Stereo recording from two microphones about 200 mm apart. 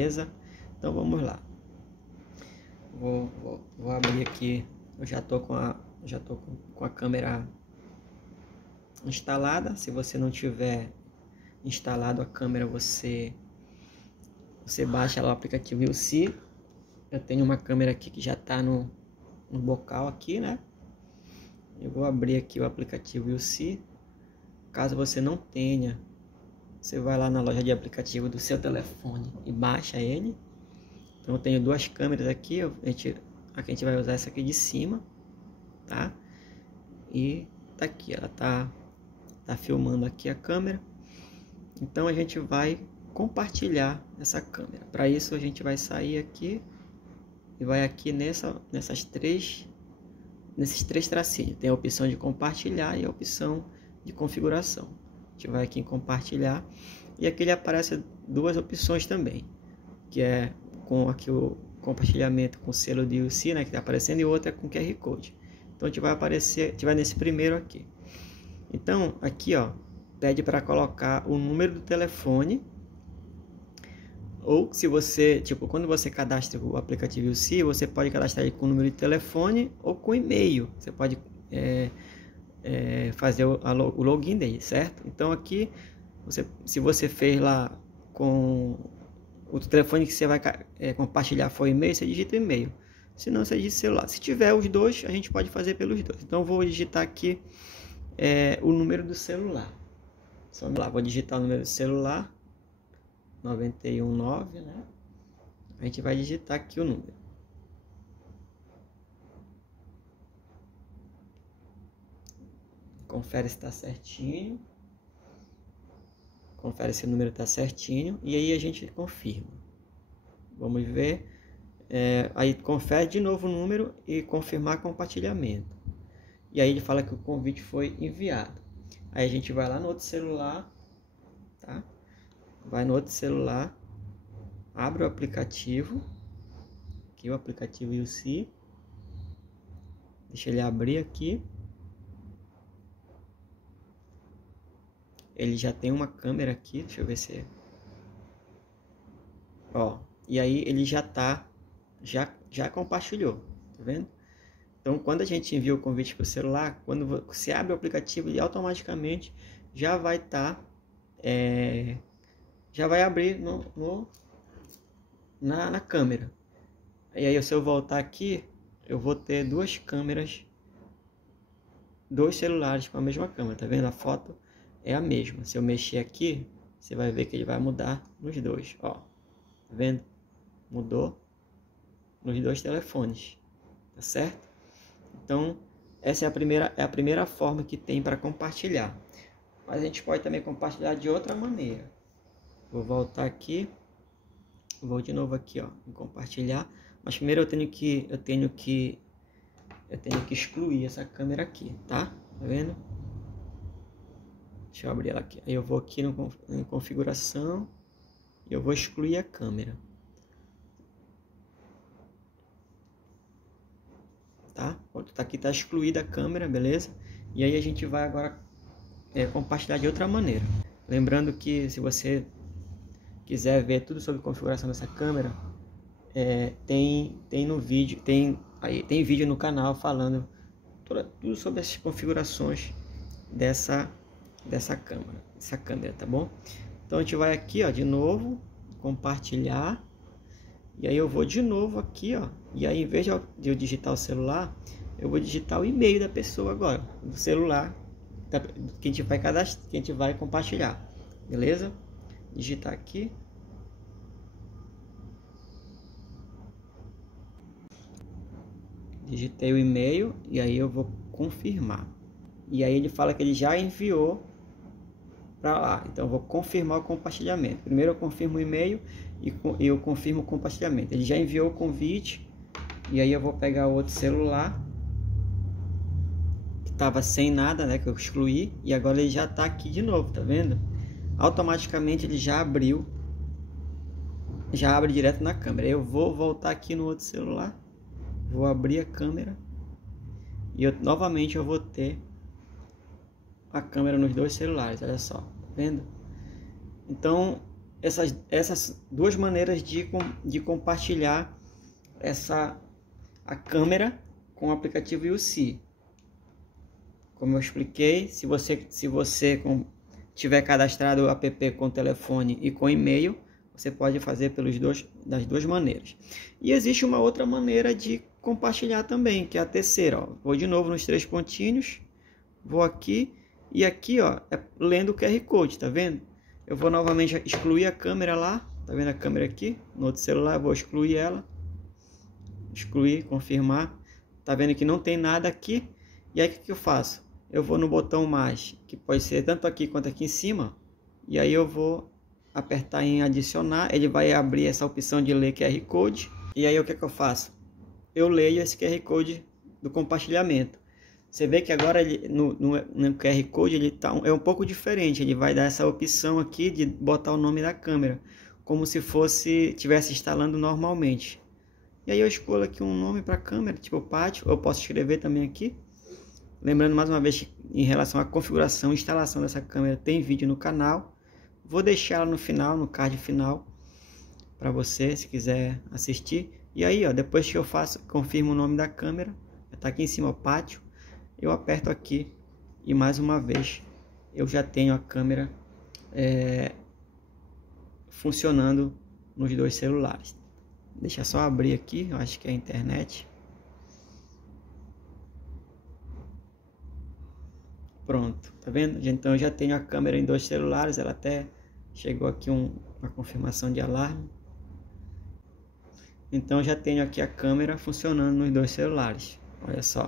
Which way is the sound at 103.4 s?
40° left (ahead or behind).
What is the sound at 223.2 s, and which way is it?
Speech, 40° left (ahead or behind).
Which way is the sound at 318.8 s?
35° left (ahead or behind).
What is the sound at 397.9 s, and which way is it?
Speech, 40° left (ahead or behind).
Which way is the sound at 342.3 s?
35° left (ahead or behind).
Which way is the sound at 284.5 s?
35° left (ahead or behind).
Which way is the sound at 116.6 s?
30° left (ahead or behind).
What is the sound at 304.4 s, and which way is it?
Speech, 45° left (ahead or behind).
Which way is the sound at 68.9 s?
45° left (ahead or behind).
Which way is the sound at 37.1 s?
45° left (ahead or behind).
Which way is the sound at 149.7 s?
35° left (ahead or behind).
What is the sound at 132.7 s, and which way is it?
Speech, 40° left (ahead or behind).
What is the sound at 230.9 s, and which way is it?
A man's voice, 50° left (ahead or behind).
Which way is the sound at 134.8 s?
40° left (ahead or behind).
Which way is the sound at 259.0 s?
40° left (ahead or behind).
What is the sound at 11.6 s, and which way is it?
Speech, 45° left (ahead or behind).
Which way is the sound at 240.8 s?
35° left (ahead or behind).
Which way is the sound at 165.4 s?
45° left (ahead or behind).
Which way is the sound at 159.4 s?
35° left (ahead or behind).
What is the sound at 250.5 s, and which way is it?
Speech, 45° left (ahead or behind).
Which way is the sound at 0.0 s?
40° left (ahead or behind).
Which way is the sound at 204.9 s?
35° left (ahead or behind).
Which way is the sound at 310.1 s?
60° left (ahead or behind).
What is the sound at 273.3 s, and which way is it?
Speech, 45° left (ahead or behind).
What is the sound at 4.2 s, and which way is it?
Speech, 40° left (ahead or behind).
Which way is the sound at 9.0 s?
35° left (ahead or behind).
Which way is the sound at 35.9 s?
45° left (ahead or behind).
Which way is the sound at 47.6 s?
40° left (ahead or behind).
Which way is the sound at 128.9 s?
40° left (ahead or behind).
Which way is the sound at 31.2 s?
45° left (ahead or behind).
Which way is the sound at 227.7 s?
30° left (ahead or behind).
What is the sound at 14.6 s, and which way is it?
Speech, 40° left (ahead or behind).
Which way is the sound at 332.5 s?
35° left (ahead or behind).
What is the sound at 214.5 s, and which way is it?
Speech, 35° left (ahead or behind).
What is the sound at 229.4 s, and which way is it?
Speech, 25° left (ahead or behind).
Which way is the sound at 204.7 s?
35° left (ahead or behind).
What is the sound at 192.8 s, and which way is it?
Speech, 30° left (ahead or behind).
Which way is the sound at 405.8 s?
35° left (ahead or behind).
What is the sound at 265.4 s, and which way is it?
Speech, 35° left (ahead or behind).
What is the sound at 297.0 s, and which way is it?
Speech, 35° left (ahead or behind).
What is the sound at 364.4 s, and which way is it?
Speech, 40° left (ahead or behind).